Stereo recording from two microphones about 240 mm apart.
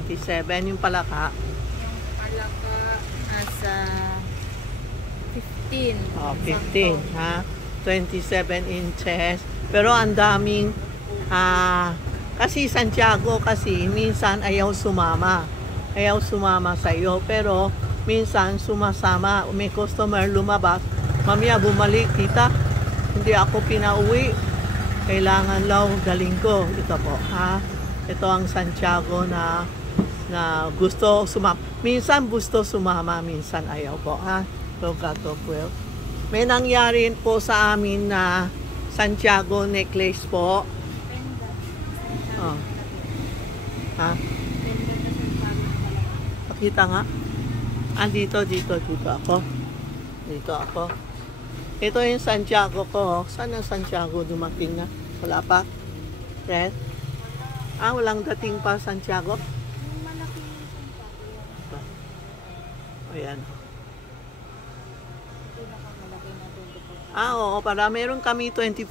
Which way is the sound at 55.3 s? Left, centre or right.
Centre.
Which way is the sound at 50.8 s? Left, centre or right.
Centre.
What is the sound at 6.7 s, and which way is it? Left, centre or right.
Speech, centre.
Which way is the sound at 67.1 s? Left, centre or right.
Centre.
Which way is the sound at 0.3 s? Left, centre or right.
Centre.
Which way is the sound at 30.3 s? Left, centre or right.
Centre.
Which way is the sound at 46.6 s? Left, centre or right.
Centre.